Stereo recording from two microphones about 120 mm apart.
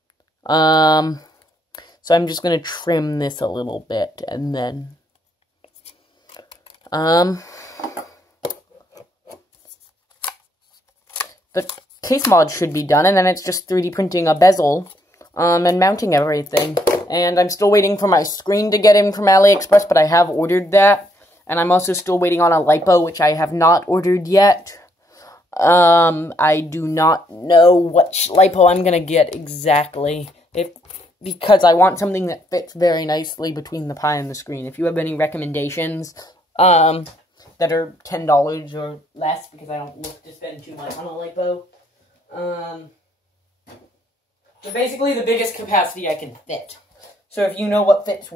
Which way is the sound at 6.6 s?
35° left (ahead or behind).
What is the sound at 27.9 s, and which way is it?
Speech, 65° left (ahead or behind).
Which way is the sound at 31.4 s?
45° left (ahead or behind).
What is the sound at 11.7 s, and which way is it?
Speech, 25° left (ahead or behind).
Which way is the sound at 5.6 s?
55° left (ahead or behind).